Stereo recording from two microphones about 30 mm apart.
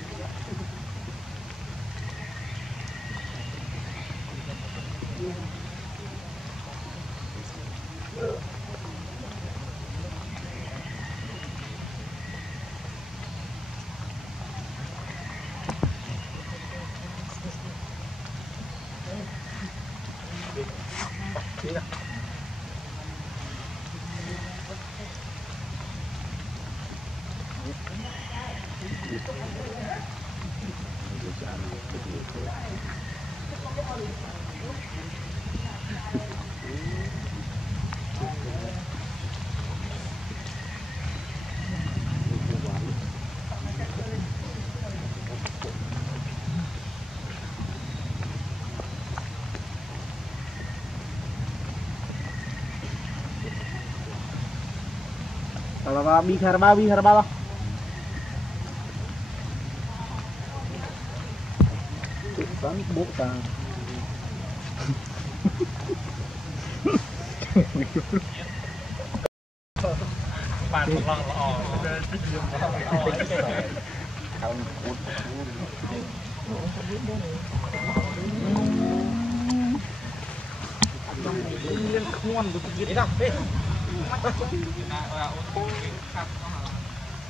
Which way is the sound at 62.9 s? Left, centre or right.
Centre.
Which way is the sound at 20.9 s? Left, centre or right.
Centre.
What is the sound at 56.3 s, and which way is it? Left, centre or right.
Speech, left.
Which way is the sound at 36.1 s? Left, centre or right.
Centre.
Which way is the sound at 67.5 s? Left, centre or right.
Left.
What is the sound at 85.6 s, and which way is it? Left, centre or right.
Speech, centre.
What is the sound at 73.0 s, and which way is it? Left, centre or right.
Speech, centre.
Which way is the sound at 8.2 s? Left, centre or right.
Centre.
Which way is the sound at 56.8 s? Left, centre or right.
Centre.